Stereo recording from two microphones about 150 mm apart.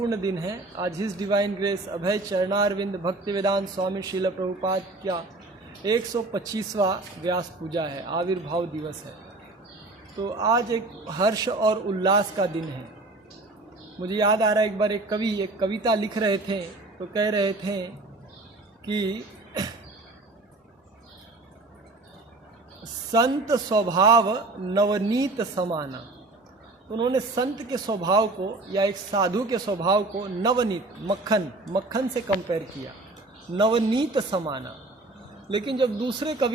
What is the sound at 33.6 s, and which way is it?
Speech, 30° right (ahead or behind).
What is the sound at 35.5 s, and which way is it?
Speech, 30° right (ahead or behind).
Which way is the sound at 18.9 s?
30° right (ahead or behind).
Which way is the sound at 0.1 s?
25° right (ahead or behind).